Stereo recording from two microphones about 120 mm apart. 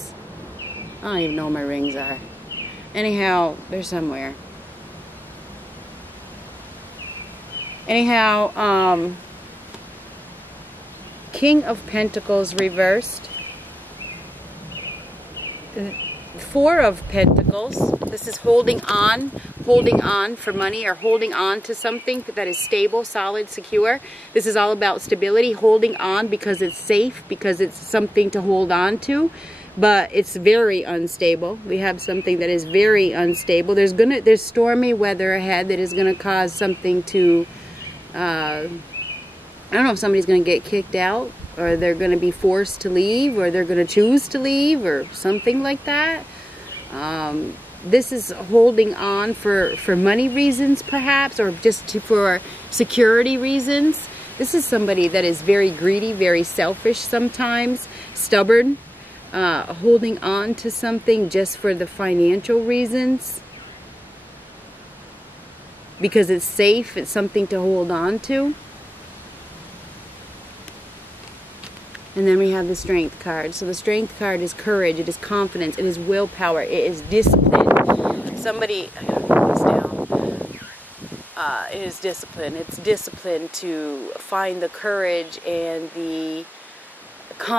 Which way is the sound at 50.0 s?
10° right (ahead or behind).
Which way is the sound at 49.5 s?
10° left (ahead or behind).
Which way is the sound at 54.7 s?
10° right (ahead or behind).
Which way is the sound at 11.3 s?
10° right (ahead or behind).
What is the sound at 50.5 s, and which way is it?
Speech, 20° left (ahead or behind).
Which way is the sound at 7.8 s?
5° right (ahead or behind).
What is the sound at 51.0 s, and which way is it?
Speech, 10° right (ahead or behind).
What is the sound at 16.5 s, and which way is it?
Speech, 5° right (ahead or behind).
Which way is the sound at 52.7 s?
10° right (ahead or behind).